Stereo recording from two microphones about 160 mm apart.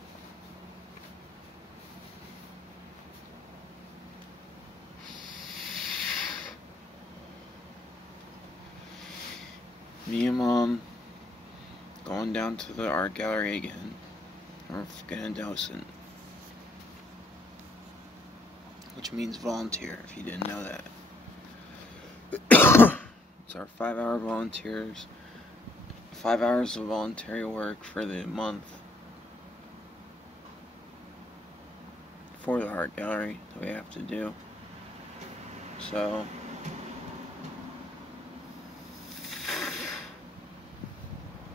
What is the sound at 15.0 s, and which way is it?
Speech, 5° left (ahead or behind).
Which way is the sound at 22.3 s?
10° left (ahead or behind).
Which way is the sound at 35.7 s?
5° left (ahead or behind).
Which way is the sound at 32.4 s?
10° left (ahead or behind).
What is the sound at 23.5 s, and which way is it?
Speech, 10° left (ahead or behind).